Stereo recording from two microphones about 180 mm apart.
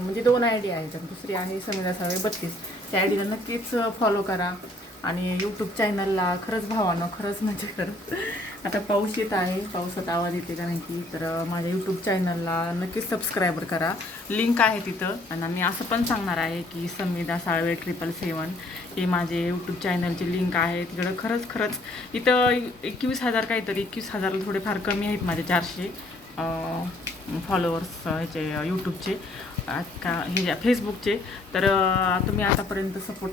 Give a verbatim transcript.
म्हणजे दोन I D आहे, दुसरी आहे समीरा साळवे बत्तीस. त्या आय डीला नक्कीच फॉलो करा आणि यूट्यूब चॅनलला खरंच भावानं खरंच म्हणजे खरंच आता पाऊस येत आहे, पावसात आवाज येते का नाही, तर माझ्या यूट्यूब चॅनलला नक्कीच सबस्क्रायबर करा, लिंक आहे तिथं. आणि असं पण सांगणार आहे की समीरा साळवे ट्रिपल सेवन हे माझे यूट्यूब चॅनलची लिंक आहे तिकडं. खरंच खरंच इथं एकवीस हजार काहीतरी एकवीस हजारला थोडेफार कमी आहेत माझे चारशे फॉलोअर्स ह्याचे यूट्यूबचे का हे फेसबुकचे. तर तुम्ही आतापर्यंत सपोर्ट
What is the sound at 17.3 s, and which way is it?
Speech, 10° left (ahead or behind).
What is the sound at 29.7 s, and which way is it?
Speech, 5° left (ahead or behind).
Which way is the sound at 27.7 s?
5° left (ahead or behind).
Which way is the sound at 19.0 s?
5° left (ahead or behind).